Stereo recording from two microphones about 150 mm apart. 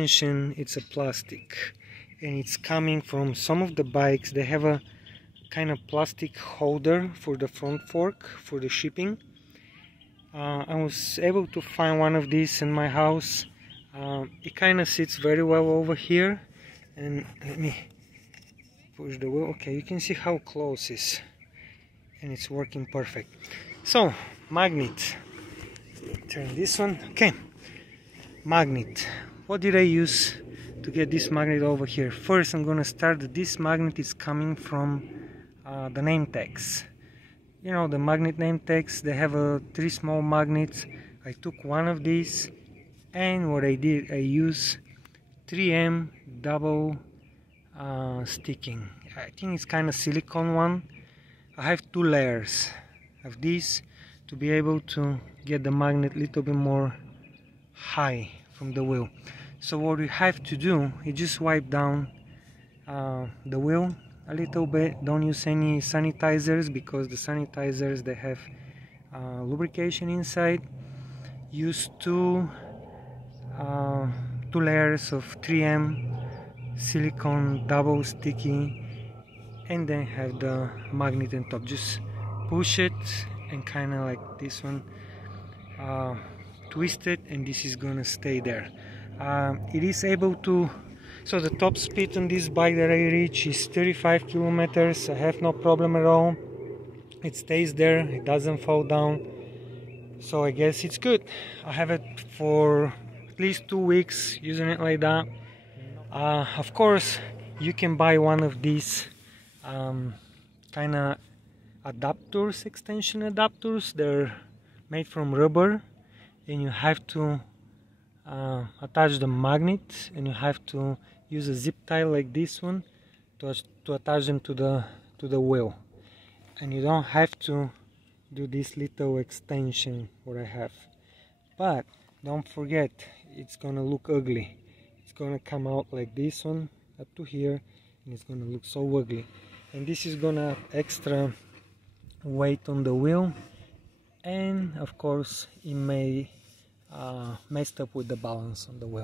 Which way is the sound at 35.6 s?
10° right (ahead or behind).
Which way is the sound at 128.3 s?
20° right (ahead or behind).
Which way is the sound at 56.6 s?
10° left (ahead or behind).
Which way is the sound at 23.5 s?
10° right (ahead or behind).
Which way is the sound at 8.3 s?
5° right (ahead or behind).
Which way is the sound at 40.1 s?
5° right (ahead or behind).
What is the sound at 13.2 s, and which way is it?
Speech, 10° right (ahead or behind).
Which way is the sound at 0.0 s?
Centre (ahead or behind).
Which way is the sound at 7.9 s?
15° left (ahead or behind).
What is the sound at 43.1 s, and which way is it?
Speech, 10° right (ahead or behind).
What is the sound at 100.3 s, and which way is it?
Speech, 10° right (ahead or behind).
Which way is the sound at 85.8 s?
5° right (ahead or behind).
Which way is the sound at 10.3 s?
10° right (ahead or behind).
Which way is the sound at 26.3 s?
15° right (ahead or behind).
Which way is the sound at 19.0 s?
5° right (ahead or behind).